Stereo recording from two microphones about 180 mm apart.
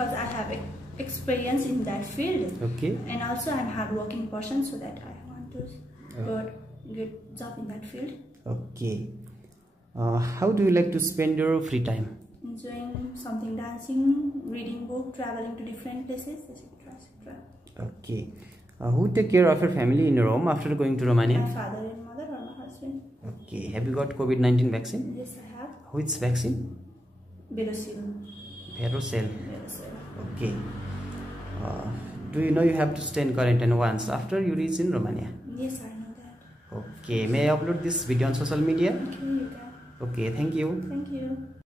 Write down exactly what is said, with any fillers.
because I have experience in that field. Okay. And also I'm a hardworking person, so that I want to oh. get job in that field. Okay. Uh, how do you like to spend your free time? Enjoying something, dancing, reading book, traveling to different places, et cetera et cetera. Okay. Uh, who take care of your family in Rome after going to Romania? My father and mother or my husband. Okay. Have you got COVID nineteen vaccine? Yes, I have. Which vaccine? Verocell. Verocell. Verocell. Okay. Uh, do you know you have to stay in quarantine once after you reach in Romania? Yes, I know that. Okay. May I upload this video on social media? Okay, you can. Okay. Thank you. Thank you.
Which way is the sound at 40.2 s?
5° right (ahead or behind).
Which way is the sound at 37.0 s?
5° right (ahead or behind).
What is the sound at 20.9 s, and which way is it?
A man's voice, centre (ahead or behind).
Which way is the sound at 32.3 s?
10° right (ahead or behind).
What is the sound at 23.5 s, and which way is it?
A man's voice, 5° right (ahead or behind).